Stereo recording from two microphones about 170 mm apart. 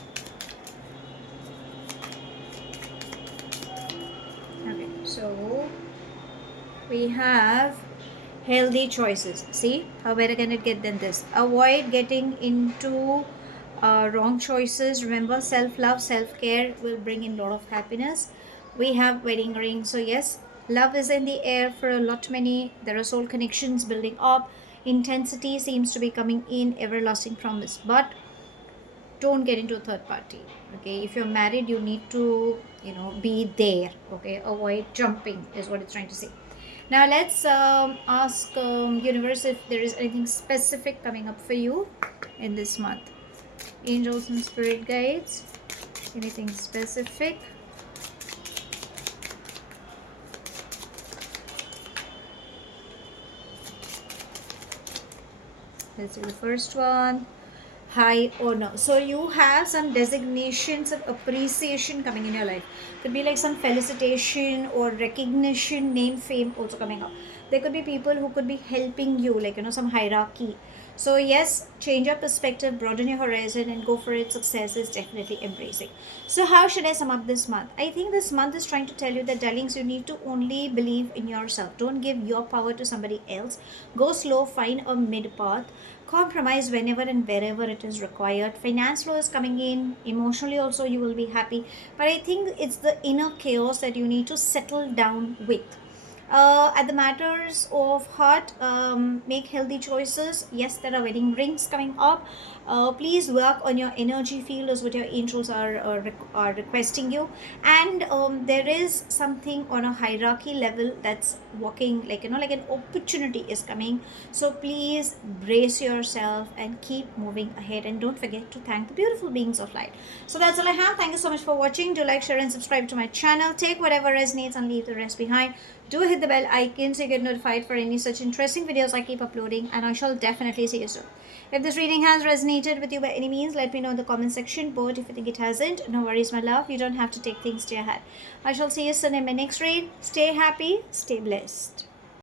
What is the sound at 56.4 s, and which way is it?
Speech, 70° right (ahead or behind).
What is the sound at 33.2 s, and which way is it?
A woman's voice, 50° right (ahead or behind).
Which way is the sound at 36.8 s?
50° right (ahead or behind).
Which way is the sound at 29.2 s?
55° right (ahead or behind).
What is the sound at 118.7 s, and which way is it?
A woman's voice, 45° right (ahead or behind).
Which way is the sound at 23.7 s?
45° right (ahead or behind).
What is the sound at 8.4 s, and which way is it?
A woman's voice, 40° right (ahead or behind).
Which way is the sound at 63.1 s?
40° right (ahead or behind).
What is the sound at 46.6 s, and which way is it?
A woman's voice, 65° right (ahead or behind).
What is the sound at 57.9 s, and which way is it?
A woman's voice, 50° right (ahead or behind).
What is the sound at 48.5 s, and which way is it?
Scissors, 10° right (ahead or behind).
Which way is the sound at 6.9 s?
65° right (ahead or behind).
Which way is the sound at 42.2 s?
60° right (ahead or behind).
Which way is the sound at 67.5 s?
60° right (ahead or behind).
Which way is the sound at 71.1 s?
55° right (ahead or behind).